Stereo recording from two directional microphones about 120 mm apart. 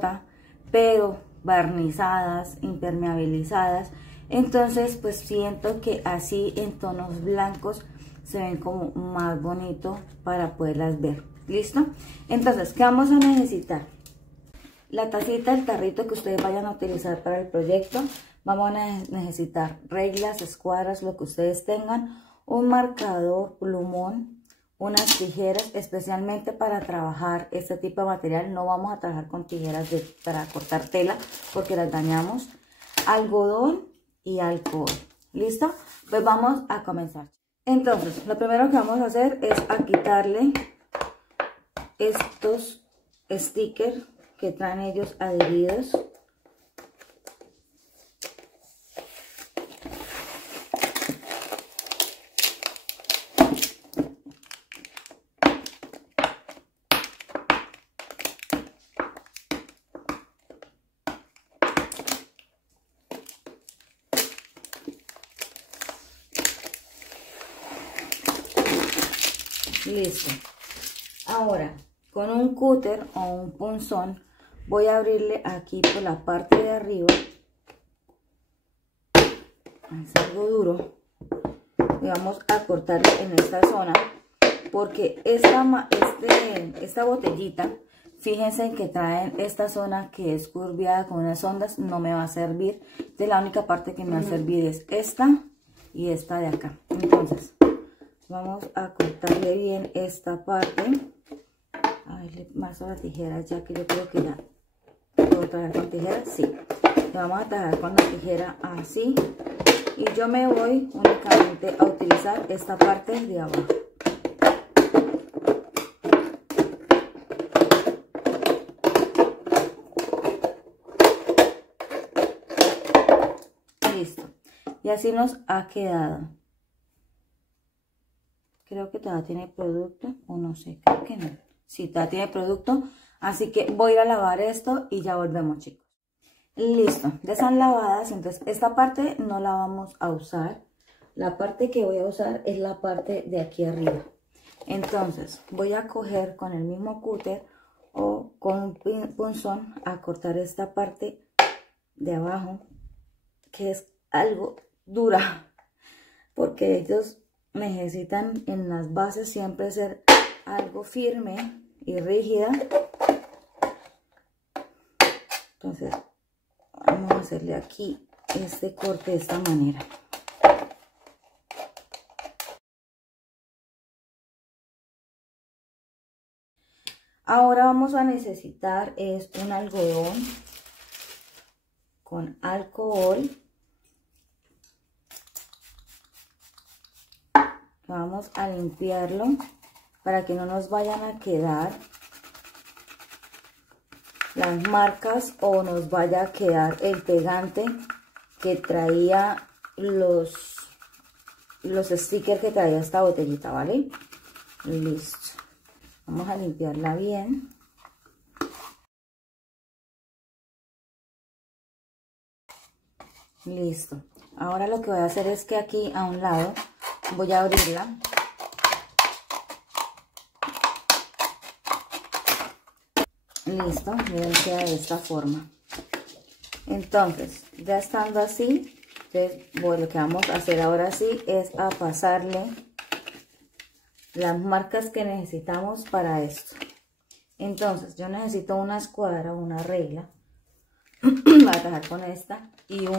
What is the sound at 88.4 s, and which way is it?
A woman's voice, 25° left (ahead or behind).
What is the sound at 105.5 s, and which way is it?
A woman's voice, 20° left (ahead or behind).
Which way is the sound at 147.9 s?
15° left (ahead or behind).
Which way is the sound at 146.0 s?
30° left (ahead or behind).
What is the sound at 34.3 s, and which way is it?
Speech, 25° left (ahead or behind).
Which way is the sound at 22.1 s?
30° left (ahead or behind).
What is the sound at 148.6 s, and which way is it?
A woman's voice, 25° left (ahead or behind).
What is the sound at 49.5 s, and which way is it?
Crushing, 10° left (ahead or behind).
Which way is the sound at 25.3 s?
20° left (ahead or behind).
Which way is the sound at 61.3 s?
5° left (ahead or behind).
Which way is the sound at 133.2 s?
20° left (ahead or behind).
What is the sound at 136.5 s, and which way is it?
A woman's voice, 15° left (ahead or behind).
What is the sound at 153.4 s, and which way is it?
Throat clearing, 20° left (ahead or behind).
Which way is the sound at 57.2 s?
Centre (ahead or behind).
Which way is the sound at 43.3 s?
5° left (ahead or behind).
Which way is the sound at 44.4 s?
Centre (ahead or behind).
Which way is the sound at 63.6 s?
15° left (ahead or behind).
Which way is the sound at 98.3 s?
20° left (ahead or behind).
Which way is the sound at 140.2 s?
Centre (ahead or behind).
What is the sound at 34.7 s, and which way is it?
Speech, 10° left (ahead or behind).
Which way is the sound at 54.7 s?
10° left (ahead or behind).